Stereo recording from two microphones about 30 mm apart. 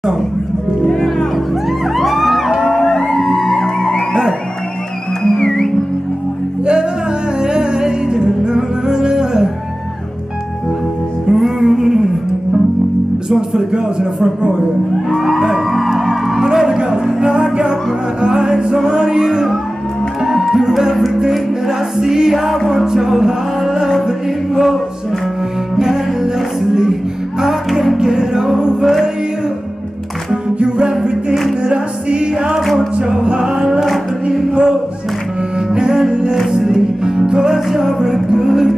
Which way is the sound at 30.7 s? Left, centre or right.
Right.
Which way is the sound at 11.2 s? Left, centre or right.
Centre.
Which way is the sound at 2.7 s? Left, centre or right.
Centre.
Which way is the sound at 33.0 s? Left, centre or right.
Right.